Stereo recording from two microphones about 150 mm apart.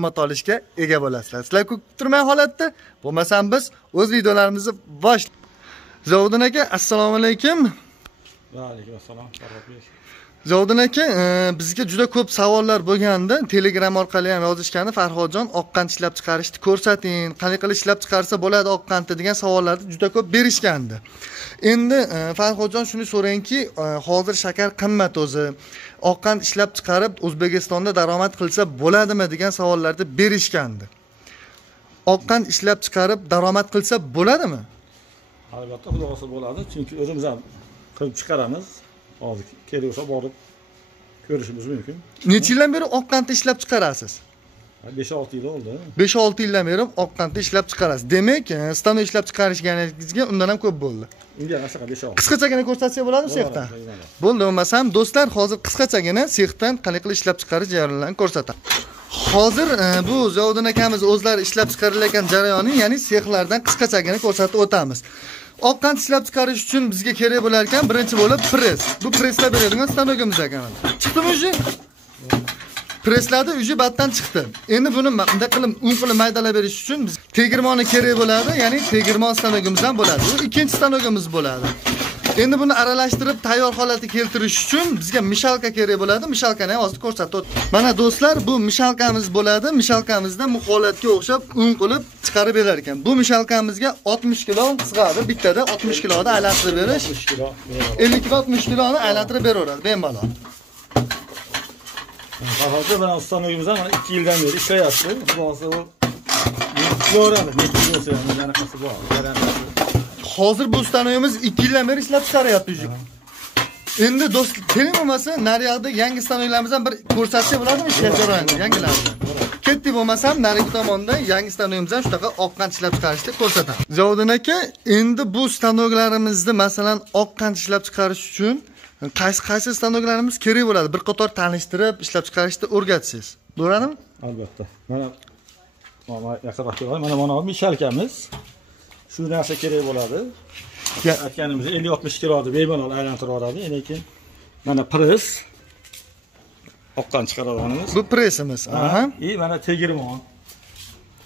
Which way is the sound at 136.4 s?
55° right (ahead or behind).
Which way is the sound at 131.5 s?
5° right (ahead or behind).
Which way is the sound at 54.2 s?
5° left (ahead or behind).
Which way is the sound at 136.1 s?
35° right (ahead or behind).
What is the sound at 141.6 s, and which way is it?
A man's voice, 35° right (ahead or behind).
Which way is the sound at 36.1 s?
35° right (ahead or behind).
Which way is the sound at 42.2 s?
10° left (ahead or behind).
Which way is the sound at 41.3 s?
55° right (ahead or behind).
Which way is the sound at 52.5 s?
10° right (ahead or behind).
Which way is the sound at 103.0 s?
45° right (ahead or behind).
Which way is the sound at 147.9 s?
5° left (ahead or behind).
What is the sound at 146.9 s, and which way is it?
Speech, 65° left (ahead or behind).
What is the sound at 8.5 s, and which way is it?
Speech, 45° right (ahead or behind).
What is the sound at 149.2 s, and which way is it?
Speech, 90° left.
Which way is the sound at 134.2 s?
65° right (ahead or behind).